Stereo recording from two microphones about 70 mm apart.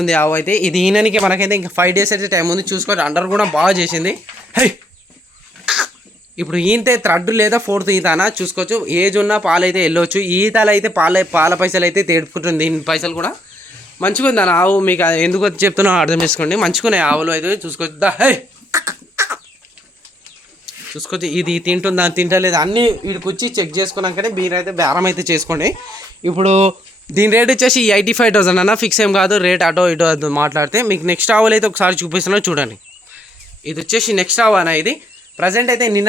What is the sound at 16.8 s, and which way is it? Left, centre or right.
Speech, centre.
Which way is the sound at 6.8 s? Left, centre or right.
Right.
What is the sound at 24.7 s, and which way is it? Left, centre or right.
Speech, right.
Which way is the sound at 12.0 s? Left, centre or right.
Right.